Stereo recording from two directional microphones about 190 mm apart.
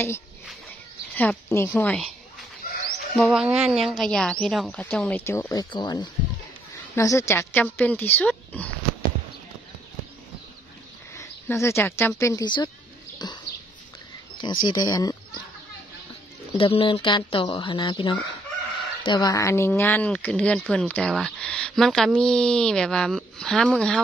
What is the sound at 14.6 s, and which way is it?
Speech, 20° left (ahead or behind).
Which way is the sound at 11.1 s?
15° left (ahead or behind).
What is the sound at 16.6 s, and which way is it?
A woman's voice, 30° left (ahead or behind).